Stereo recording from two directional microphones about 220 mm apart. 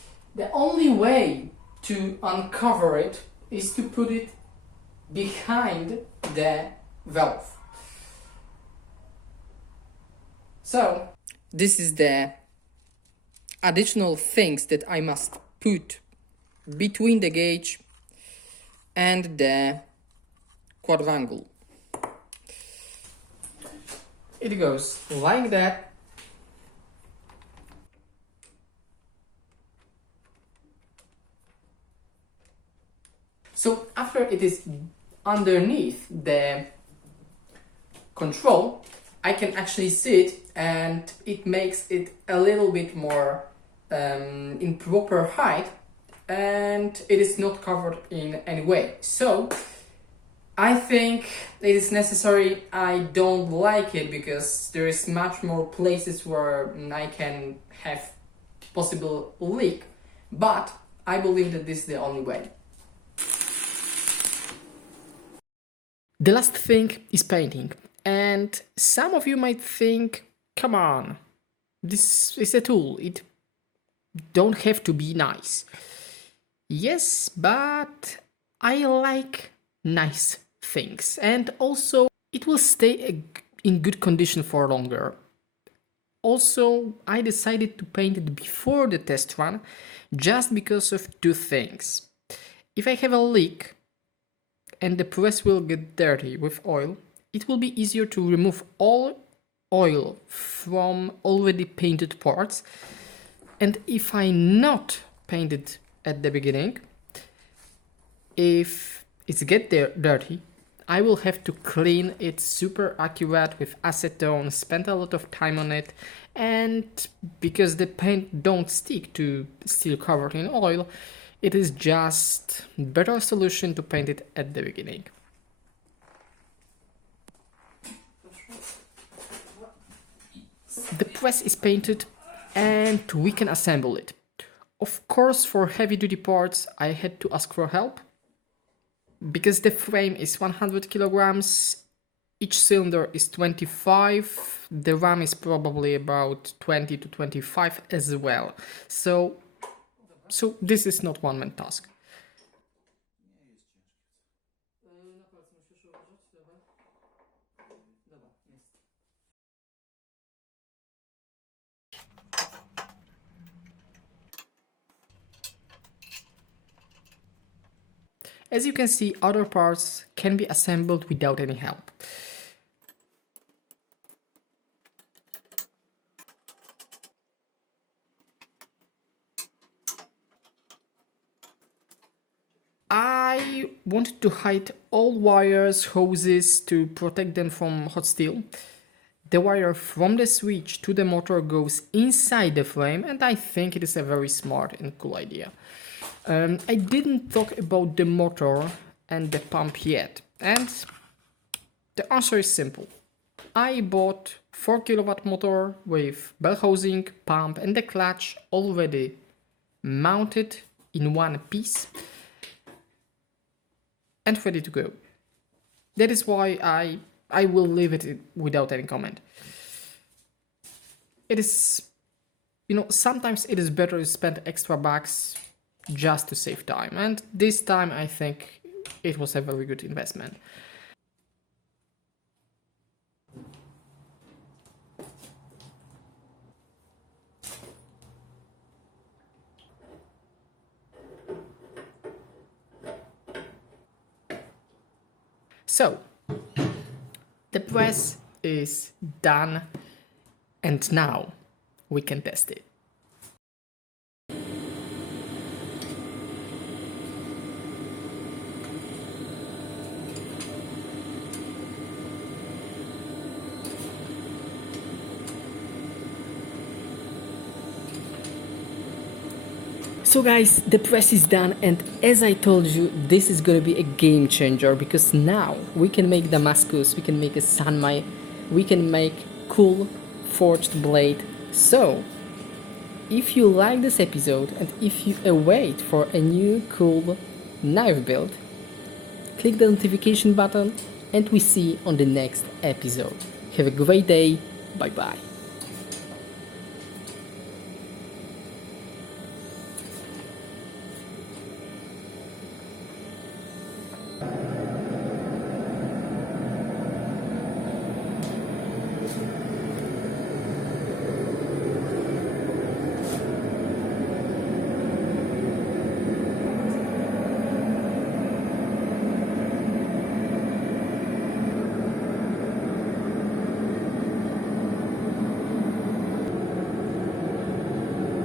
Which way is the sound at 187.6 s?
45° left (ahead or behind).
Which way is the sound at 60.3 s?
Centre (ahead or behind).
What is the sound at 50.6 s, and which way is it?
A woman's voice, centre (ahead or behind).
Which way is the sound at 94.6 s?
45° left (ahead or behind).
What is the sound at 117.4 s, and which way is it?
A woman's voice, 45° left (ahead or behind).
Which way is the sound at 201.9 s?
45° left (ahead or behind).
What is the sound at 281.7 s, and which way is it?
A woman's voice, 30° left (ahead or behind).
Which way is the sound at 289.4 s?
25° left (ahead or behind).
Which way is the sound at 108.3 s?
45° left (ahead or behind).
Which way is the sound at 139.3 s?
45° left (ahead or behind).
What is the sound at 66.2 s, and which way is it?
Speech, 45° left (ahead or behind).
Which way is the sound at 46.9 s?
Centre (ahead or behind).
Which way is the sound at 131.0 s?
45° left (ahead or behind).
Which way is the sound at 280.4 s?
30° left (ahead or behind).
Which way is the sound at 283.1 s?
30° left (ahead or behind).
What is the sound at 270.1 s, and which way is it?
A woman's voice, 30° left (ahead or behind).